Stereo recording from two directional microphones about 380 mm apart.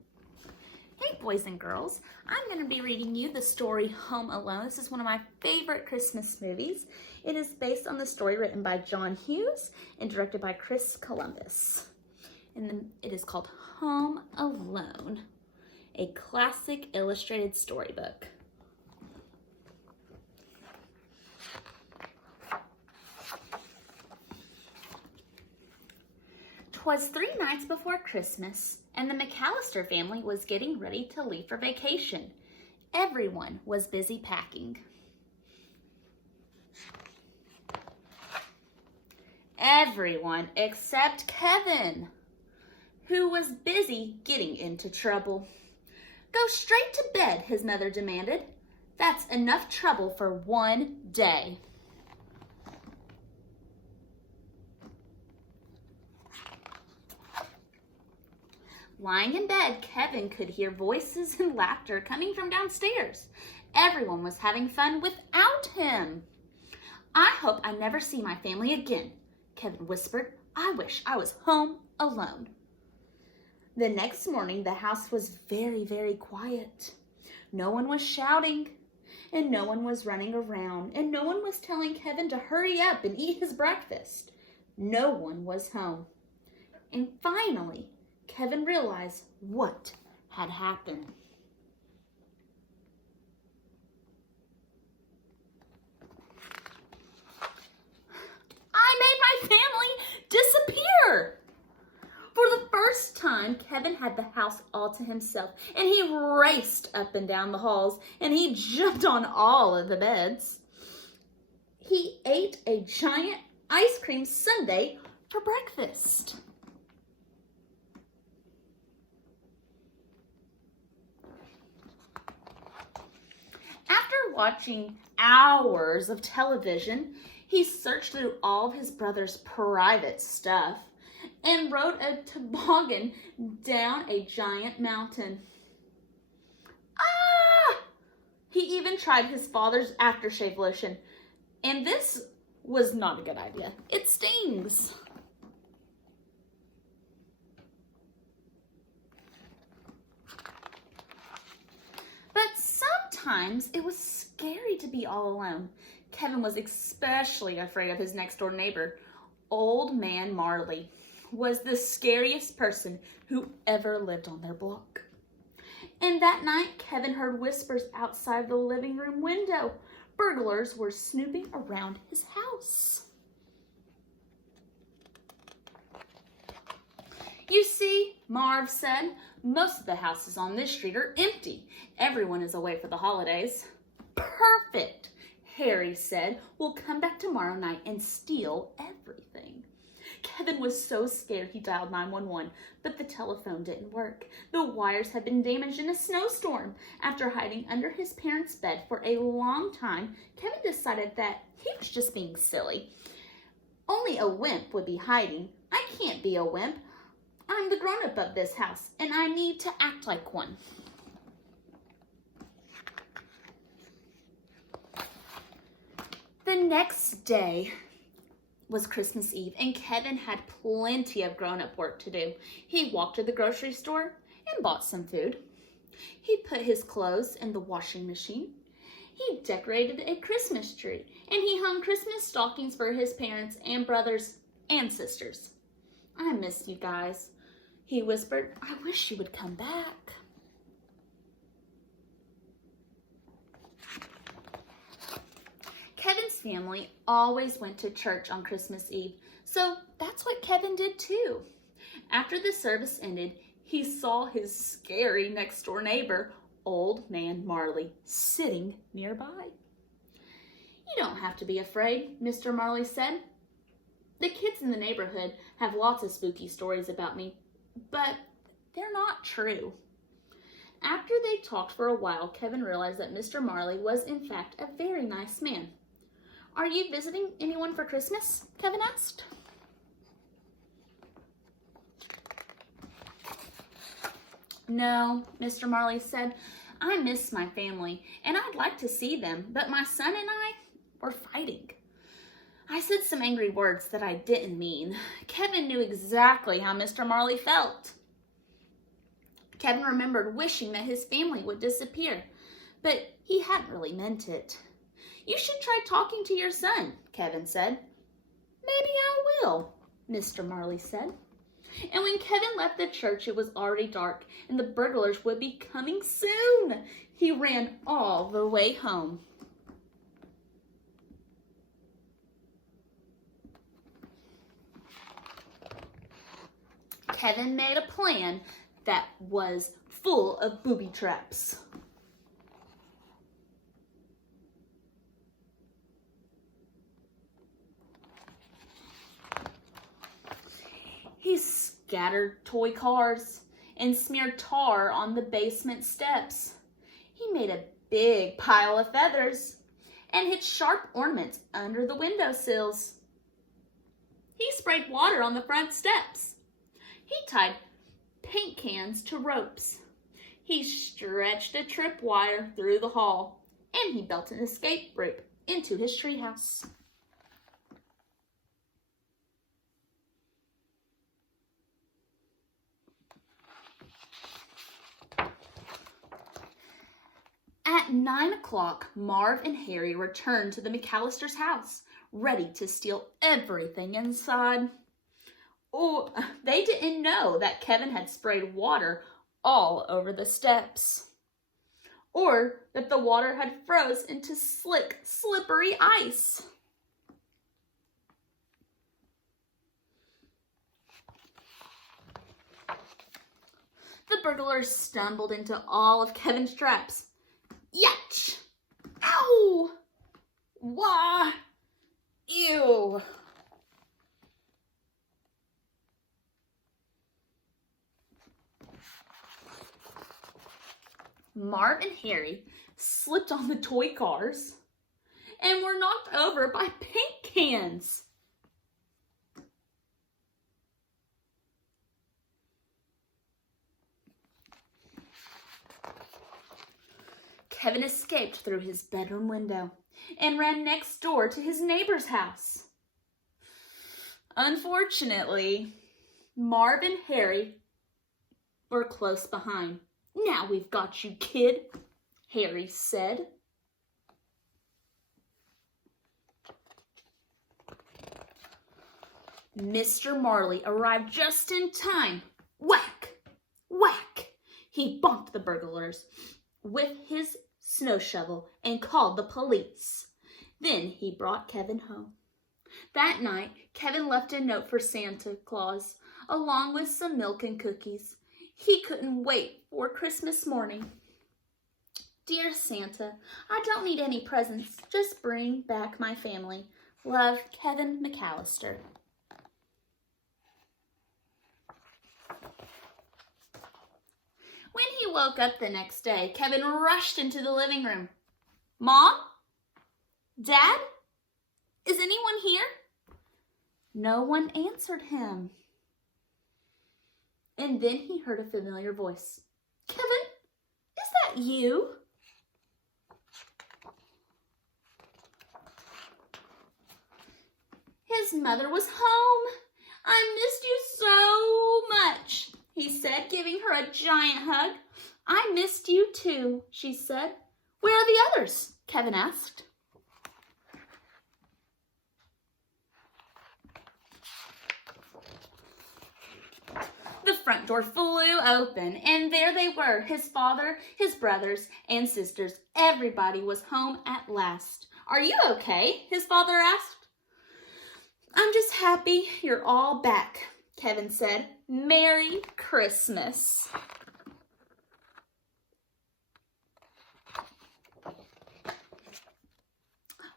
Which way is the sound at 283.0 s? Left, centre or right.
Centre.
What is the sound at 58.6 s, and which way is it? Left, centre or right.
A woman's voice, centre.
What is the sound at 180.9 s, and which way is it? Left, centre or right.
A woman's voice, centre.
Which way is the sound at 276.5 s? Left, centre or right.
Centre.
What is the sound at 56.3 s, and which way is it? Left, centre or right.
Dog, centre.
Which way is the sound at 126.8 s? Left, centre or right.
Centre.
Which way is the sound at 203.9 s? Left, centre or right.
Centre.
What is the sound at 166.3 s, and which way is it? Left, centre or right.
A woman's voice, centre.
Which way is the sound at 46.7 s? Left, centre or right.
Centre.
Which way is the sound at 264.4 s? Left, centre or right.
Centre.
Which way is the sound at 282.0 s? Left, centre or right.
Centre.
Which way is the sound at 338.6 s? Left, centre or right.
Centre.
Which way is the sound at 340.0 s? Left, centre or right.
Centre.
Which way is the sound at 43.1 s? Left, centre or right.
Centre.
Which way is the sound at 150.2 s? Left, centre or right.
Centre.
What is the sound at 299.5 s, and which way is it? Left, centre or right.
A woman's voice, centre.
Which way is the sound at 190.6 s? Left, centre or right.
Centre.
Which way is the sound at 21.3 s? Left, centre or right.
Centre.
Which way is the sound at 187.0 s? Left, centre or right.
Centre.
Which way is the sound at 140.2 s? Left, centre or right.
Centre.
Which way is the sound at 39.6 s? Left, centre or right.
Centre.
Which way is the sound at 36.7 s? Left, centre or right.
Centre.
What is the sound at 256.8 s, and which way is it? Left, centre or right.
A woman's voice, centre.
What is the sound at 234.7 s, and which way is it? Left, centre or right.
A woman's voice, centre.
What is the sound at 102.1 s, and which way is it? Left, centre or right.
A woman's voice, centre.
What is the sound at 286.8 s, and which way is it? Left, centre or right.
A woman's voice, centre.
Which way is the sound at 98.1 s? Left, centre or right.
Centre.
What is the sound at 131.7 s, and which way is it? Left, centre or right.
Speech, centre.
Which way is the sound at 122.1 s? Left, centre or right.
Centre.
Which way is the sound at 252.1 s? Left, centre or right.
Centre.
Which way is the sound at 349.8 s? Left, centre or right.
Centre.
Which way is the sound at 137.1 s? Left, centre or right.
Centre.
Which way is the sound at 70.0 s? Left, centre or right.
Centre.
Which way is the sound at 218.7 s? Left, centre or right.
Centre.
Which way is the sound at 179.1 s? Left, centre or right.
Centre.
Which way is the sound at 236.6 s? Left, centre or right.
Centre.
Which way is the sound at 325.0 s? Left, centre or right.
Centre.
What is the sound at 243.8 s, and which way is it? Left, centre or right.
Zipper, centre.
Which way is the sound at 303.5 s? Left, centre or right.
Centre.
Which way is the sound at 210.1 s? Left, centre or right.
Centre.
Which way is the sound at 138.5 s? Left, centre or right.
Centre.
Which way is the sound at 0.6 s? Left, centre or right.
Centre.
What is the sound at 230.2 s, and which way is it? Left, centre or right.
Speech, centre.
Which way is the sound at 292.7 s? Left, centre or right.
Centre.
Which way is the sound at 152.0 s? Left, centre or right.
Centre.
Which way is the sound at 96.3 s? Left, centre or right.
Centre.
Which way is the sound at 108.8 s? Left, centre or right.
Centre.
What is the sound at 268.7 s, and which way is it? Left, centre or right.
A woman's voice, centre.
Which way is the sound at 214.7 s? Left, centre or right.
Centre.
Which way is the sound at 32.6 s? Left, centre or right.
Centre.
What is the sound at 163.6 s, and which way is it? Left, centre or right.
A woman's voice, centre.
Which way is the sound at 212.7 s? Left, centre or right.
Centre.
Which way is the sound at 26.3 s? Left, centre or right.
Centre.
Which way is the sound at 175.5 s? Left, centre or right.
Centre.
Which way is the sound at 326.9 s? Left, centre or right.
Centre.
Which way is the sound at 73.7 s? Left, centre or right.
Centre.